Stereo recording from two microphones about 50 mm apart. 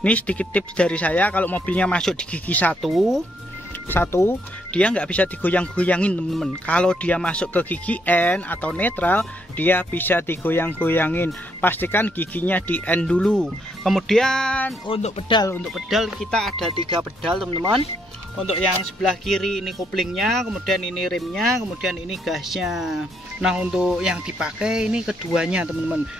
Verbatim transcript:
Ini sedikit tips dari saya, kalau mobilnya masuk di gigi satu satu dia nggak bisa digoyang-goyangin teman-teman. Kalau dia masuk ke gigi N atau netral, dia bisa digoyang-goyangin. Pastikan giginya di N dulu. Kemudian untuk pedal, untuk pedal kita ada tiga pedal teman-teman. Untuk yang sebelah kiri ini koplingnya, kemudian ini remnya, kemudian ini gasnya. Nah untuk yang dipakai ini keduanya teman-teman.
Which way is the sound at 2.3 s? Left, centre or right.
Left.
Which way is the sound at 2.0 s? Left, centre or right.
Centre.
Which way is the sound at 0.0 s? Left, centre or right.
Left.